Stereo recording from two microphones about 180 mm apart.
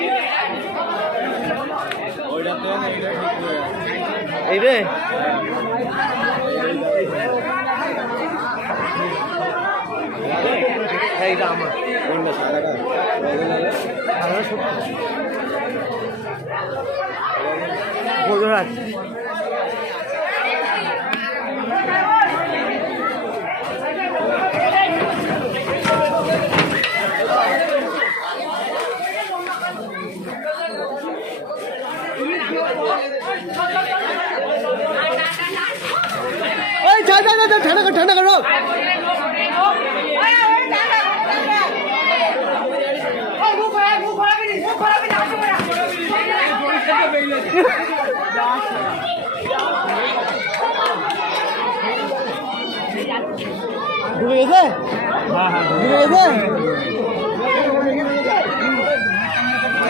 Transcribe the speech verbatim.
এই রে এইটা আমার কোনটা সারাটা সারা সত্তর বড় আছে ওই যা যা যা ঠান্ডা কর ঠান্ডা করো ডুবে গেছে হ্যাঁ হ্যাঁ ডুবে গেছে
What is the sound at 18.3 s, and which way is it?
A man's voice, 15° right (ahead or behind).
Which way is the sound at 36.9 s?
25° right (ahead or behind).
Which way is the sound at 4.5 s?
Centre (ahead or behind).